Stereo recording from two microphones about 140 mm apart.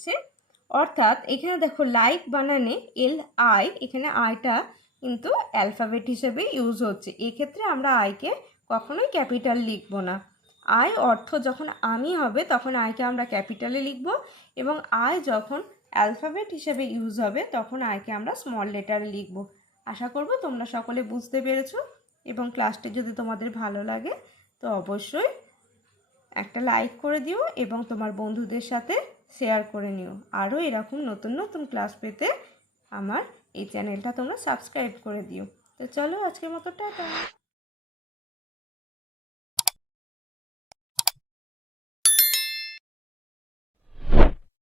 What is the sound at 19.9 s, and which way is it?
Speech, 35° left (ahead or behind).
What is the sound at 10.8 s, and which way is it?
Speech, 35° left (ahead or behind).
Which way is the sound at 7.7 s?
30° left (ahead or behind).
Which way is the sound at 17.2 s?
45° left (ahead or behind).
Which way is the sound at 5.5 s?
30° left (ahead or behind).